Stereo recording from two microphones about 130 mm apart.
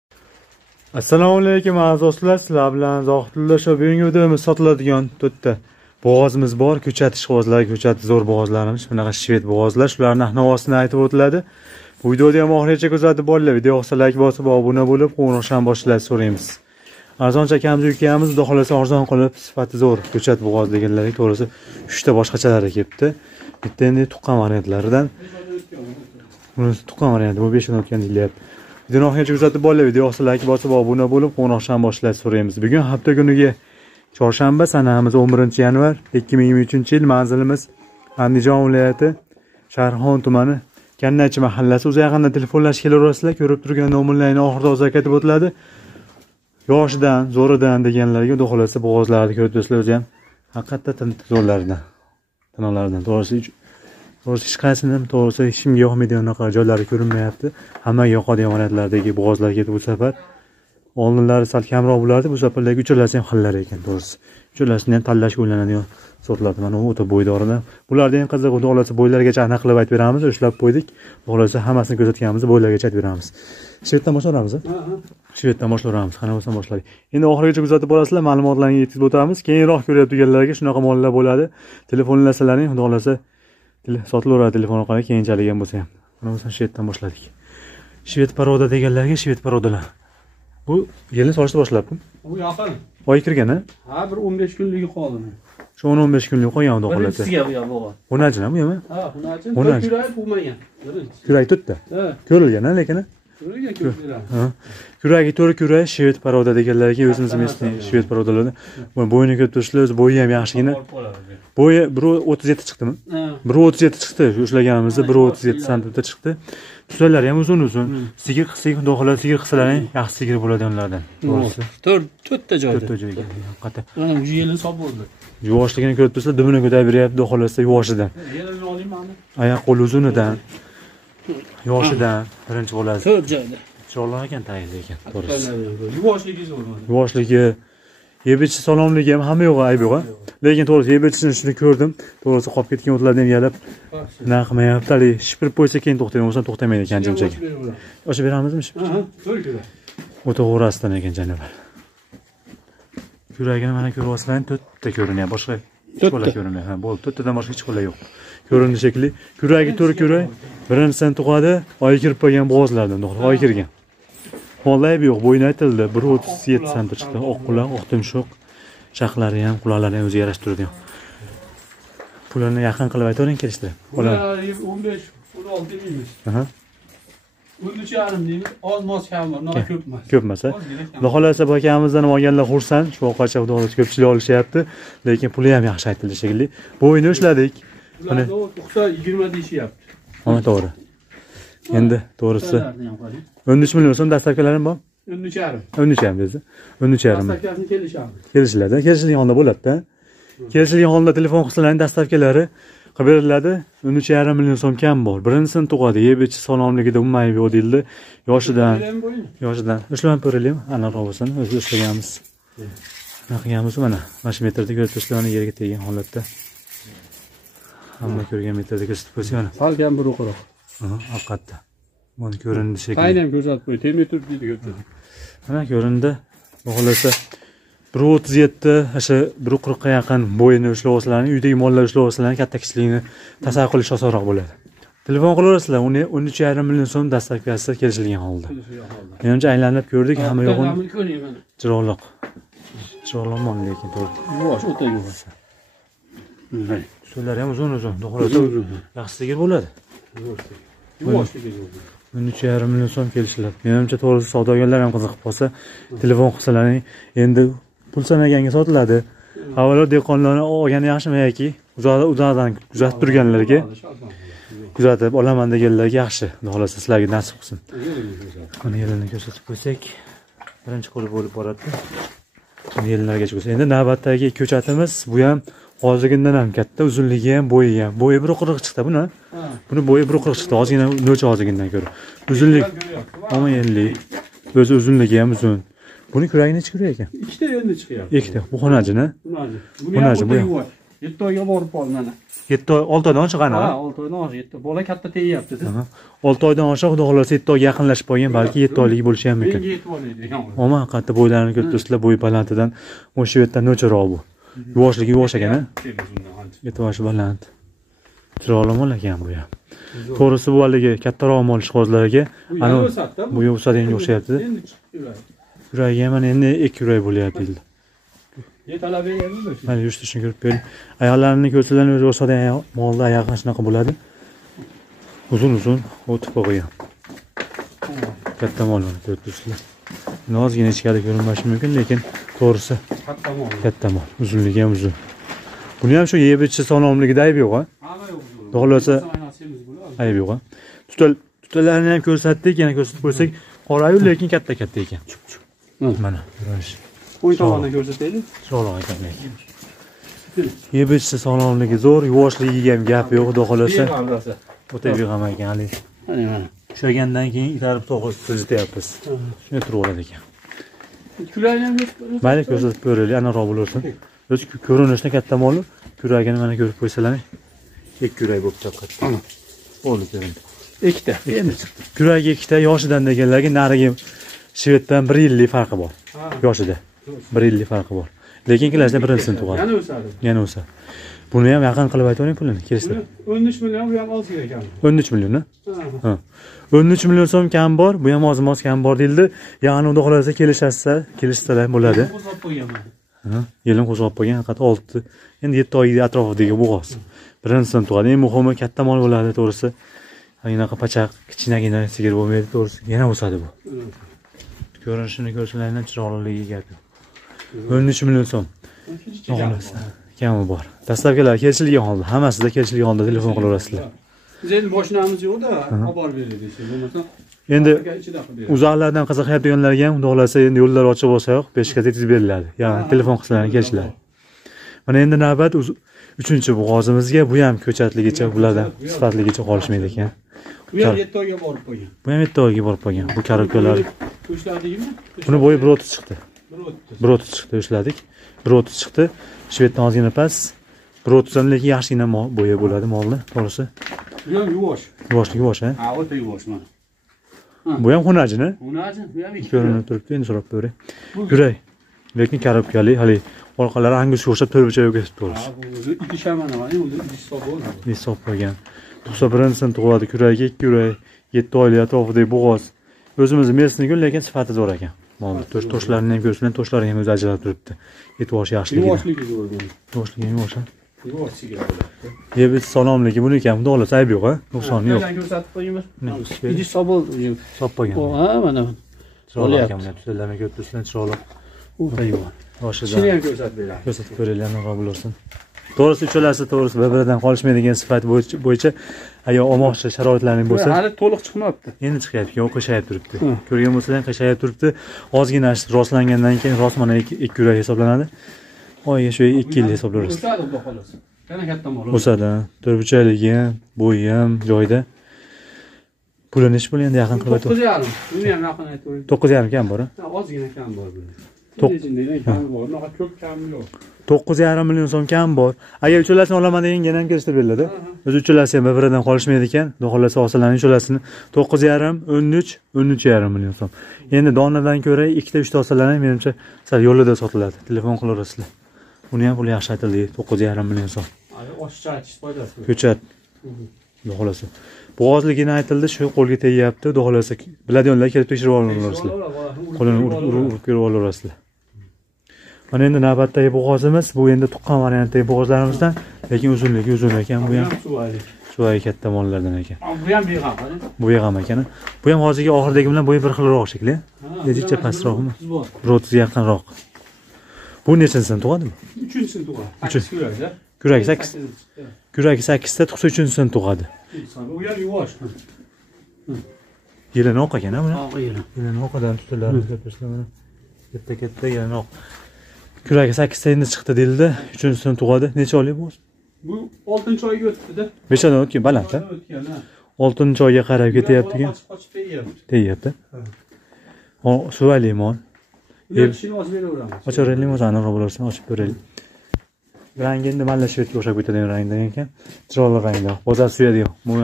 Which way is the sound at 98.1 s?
15° left (ahead or behind).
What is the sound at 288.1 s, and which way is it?
Speech, 5° left (ahead or behind).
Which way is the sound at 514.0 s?
20° left (ahead or behind).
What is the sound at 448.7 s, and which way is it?
Speech, 20° right (ahead or behind).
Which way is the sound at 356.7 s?
40° left (ahead or behind).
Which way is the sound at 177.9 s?
40° right (ahead or behind).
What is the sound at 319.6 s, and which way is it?
Speech, 5° right (ahead or behind).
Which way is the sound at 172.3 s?
5° right (ahead or behind).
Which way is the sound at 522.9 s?
15° right (ahead or behind).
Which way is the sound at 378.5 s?
Centre (ahead or behind).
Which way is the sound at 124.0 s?
90° right.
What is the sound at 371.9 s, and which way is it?
Speech, 10° left (ahead or behind).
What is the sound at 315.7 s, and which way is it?
Speech, 5° right (ahead or behind).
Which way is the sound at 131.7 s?
15° left (ahead or behind).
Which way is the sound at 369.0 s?
15° left (ahead or behind).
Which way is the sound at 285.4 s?
5° left (ahead or behind).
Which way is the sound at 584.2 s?
10° left (ahead or behind).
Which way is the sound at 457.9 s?
5° left (ahead or behind).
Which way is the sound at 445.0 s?
5° right (ahead or behind).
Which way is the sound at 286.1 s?
25° left (ahead or behind).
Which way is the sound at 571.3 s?
15° left (ahead or behind).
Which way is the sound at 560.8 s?
5° left (ahead or behind).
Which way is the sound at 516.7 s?
20° right (ahead or behind).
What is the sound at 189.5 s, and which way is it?
Speech, centre (ahead or behind).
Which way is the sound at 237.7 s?
Centre (ahead or behind).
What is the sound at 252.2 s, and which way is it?
Speech, 10° left (ahead or behind).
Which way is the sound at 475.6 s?
5° left (ahead or behind).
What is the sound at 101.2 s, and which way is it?
Speech, 30° left (ahead or behind).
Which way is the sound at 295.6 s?
5° left (ahead or behind).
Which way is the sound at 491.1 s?
20° left (ahead or behind).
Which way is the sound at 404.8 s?
5° left (ahead or behind).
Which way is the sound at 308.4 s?
10° right (ahead or behind).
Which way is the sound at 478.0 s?
45° left (ahead or behind).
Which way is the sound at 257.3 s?
30° left (ahead or behind).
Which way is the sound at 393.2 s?
5° right (ahead or behind).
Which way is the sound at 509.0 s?
15° left (ahead or behind).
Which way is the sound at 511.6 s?
10° left (ahead or behind).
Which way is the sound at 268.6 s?
Centre (ahead or behind).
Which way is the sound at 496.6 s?
15° left (ahead or behind).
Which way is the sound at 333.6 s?
5° left (ahead or behind).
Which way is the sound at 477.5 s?
10° left (ahead or behind).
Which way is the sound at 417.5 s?
10° right (ahead or behind).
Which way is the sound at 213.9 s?
Centre (ahead or behind).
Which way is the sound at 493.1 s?
30° left (ahead or behind).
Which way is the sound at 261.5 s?
Centre (ahead or behind).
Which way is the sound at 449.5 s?
5° right (ahead or behind).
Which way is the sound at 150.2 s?
10° right (ahead or behind).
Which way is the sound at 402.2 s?
20° left (ahead or behind).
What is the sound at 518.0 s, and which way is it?
Speech, 15° right (ahead or behind).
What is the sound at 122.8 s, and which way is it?
Speech, 10° left (ahead or behind).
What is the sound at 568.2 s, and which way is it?
Speech, 20° right (ahead or behind).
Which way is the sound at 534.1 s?
5° left (ahead or behind).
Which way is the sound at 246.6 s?
15° left (ahead or behind).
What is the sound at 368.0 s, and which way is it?
Speech, 25° left (ahead or behind).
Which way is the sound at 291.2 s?
10° right (ahead or behind).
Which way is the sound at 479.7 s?
10° left (ahead or behind).